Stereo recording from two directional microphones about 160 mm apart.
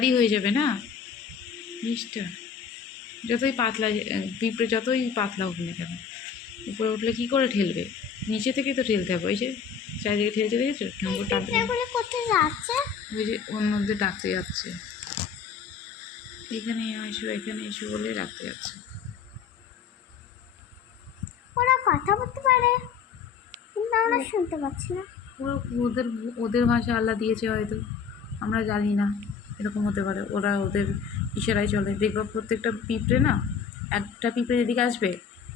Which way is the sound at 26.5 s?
Centre (ahead or behind).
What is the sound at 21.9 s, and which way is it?
A woman's voice, 85° left.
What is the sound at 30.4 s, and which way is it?
Speech, 5° left (ahead or behind).